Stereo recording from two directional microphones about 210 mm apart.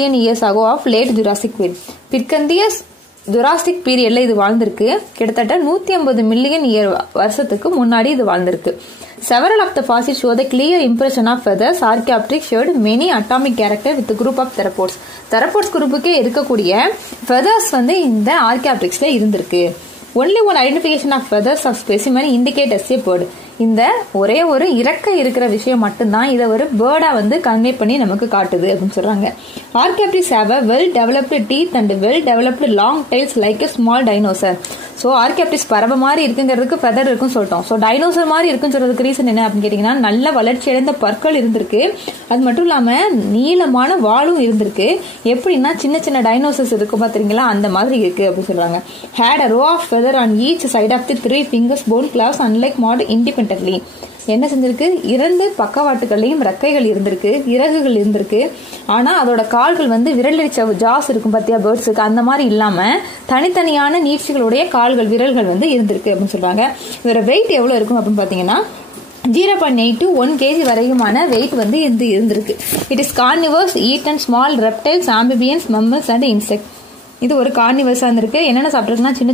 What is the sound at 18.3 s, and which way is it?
Speech, 20° left (ahead or behind).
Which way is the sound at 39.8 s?
25° left (ahead or behind).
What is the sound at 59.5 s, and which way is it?
A woman's voice, 25° left (ahead or behind).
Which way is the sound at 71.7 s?
35° left (ahead or behind).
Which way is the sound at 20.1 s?
30° left (ahead or behind).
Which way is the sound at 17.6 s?
10° left (ahead or behind).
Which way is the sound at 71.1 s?
15° left (ahead or behind).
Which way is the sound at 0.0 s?
20° left (ahead or behind).